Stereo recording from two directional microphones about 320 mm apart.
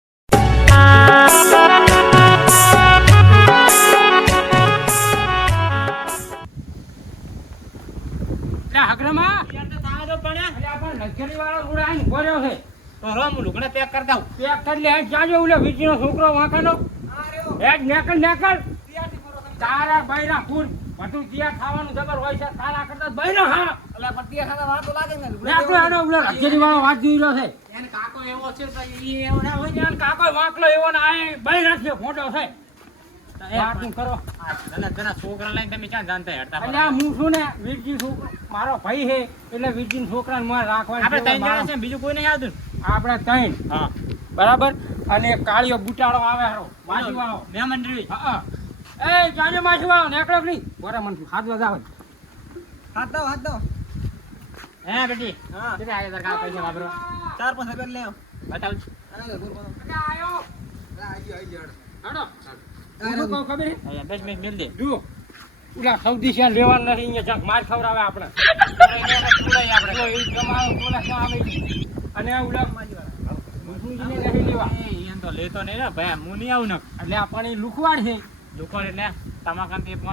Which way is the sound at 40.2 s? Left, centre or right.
Centre.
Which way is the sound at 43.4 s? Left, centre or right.
Centre.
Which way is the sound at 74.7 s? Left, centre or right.
Centre.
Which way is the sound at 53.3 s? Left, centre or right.
Centre.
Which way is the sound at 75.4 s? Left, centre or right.
Centre.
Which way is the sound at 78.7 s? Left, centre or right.
Centre.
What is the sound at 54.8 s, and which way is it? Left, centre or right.
Speech, centre.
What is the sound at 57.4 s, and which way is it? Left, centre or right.
Speech, centre.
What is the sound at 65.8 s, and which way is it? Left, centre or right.
Speech, left.